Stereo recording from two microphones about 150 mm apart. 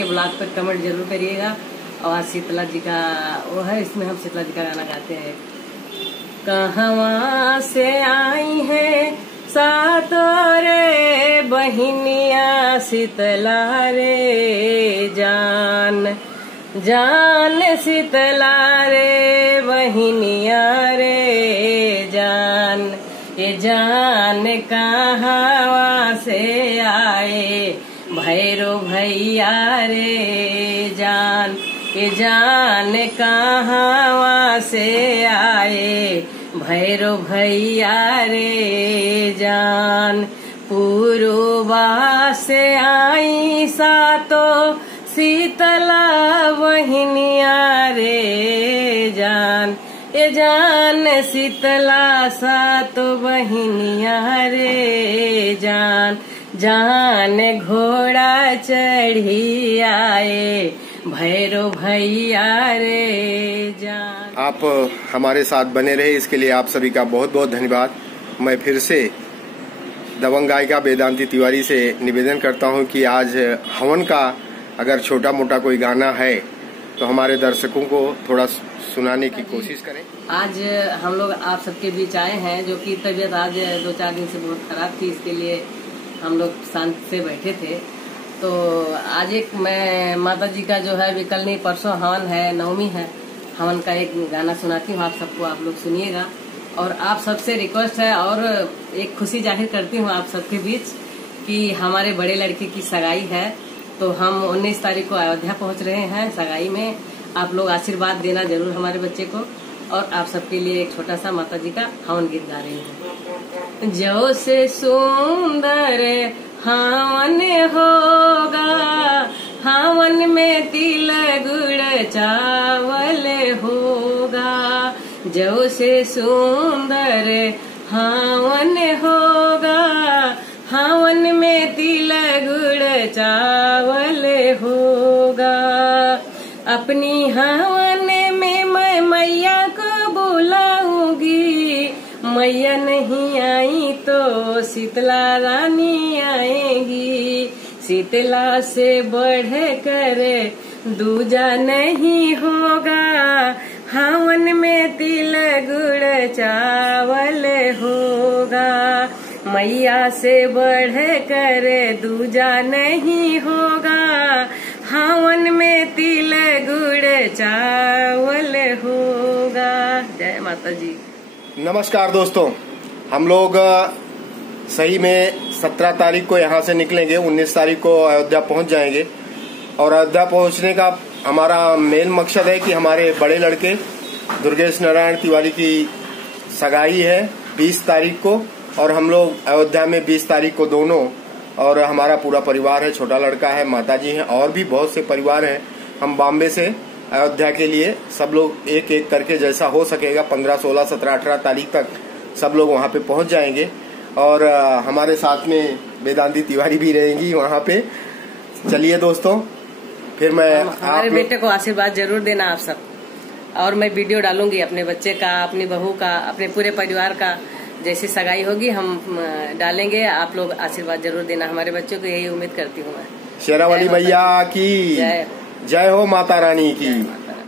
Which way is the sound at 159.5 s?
15° left (ahead or behind).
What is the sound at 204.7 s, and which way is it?
A man's voice, 20° right (ahead or behind).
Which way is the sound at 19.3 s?
20° left (ahead or behind).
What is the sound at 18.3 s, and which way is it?
Speech, 20° left (ahead or behind).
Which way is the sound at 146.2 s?
20° left (ahead or behind).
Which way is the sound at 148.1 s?
25° left (ahead or behind).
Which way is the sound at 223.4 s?
15° right (ahead or behind).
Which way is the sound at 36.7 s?
15° left (ahead or behind).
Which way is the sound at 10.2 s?
15° left (ahead or behind).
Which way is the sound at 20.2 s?
15° left (ahead or behind).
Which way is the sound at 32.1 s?
20° left (ahead or behind).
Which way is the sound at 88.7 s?
25° left (ahead or behind).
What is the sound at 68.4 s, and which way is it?
Speech, 5° left (ahead or behind).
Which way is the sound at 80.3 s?
25° left (ahead or behind).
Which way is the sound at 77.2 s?
10° right (ahead or behind).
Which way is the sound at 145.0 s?
Centre (ahead or behind).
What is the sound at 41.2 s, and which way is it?
Mantra, 15° left (ahead or behind).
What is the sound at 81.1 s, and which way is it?
Speech, 10° left (ahead or behind).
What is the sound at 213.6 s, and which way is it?
A woman's voice, 15° left (ahead or behind).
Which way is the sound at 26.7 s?
15° left (ahead or behind).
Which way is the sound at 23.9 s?
25° left (ahead or behind).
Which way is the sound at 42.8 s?
25° left (ahead or behind).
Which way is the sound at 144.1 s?
15° left (ahead or behind).